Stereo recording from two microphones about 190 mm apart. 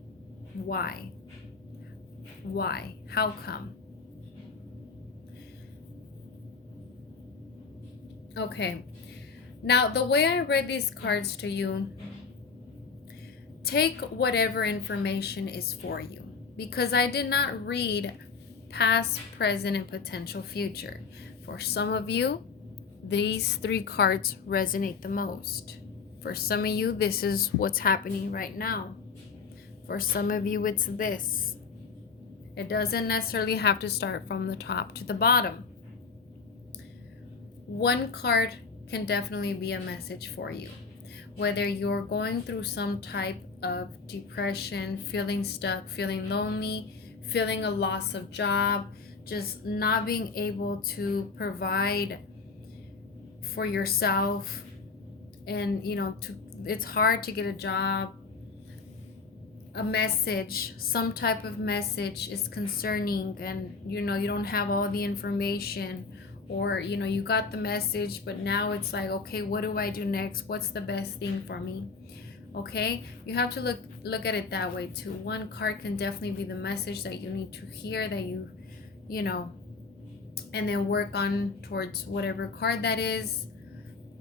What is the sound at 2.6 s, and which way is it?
A woman's voice, 55° left (ahead or behind).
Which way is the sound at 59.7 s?
60° left (ahead or behind).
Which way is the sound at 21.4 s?
60° left (ahead or behind).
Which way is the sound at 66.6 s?
65° left (ahead or behind).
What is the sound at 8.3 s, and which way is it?
A woman's voice, 65° left (ahead or behind).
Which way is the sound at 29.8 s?
50° left (ahead or behind).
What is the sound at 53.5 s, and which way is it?
A woman's voice, 55° left (ahead or behind).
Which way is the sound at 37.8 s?
60° left (ahead or behind).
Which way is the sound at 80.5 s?
60° left (ahead or behind).